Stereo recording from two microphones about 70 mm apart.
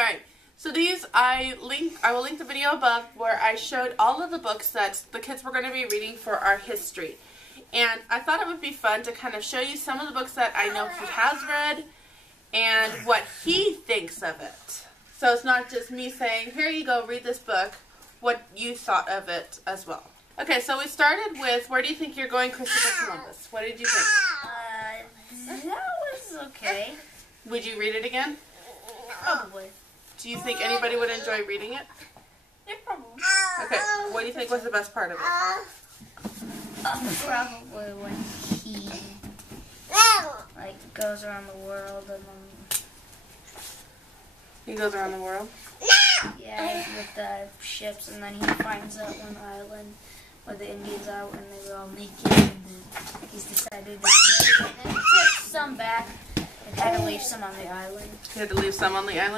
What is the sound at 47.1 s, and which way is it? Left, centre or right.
Speech, centre.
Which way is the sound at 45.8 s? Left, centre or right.
Right.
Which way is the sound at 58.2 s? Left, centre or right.
Centre.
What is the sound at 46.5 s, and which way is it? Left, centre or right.
Speech, right.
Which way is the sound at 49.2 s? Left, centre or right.
Centre.